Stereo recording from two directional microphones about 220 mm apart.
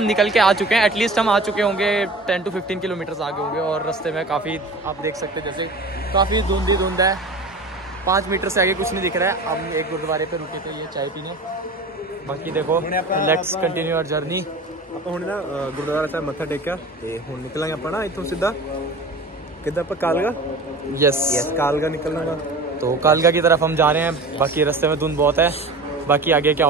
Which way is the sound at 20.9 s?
10° right (ahead or behind).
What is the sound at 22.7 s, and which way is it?
A man's voice, 10° right (ahead or behind).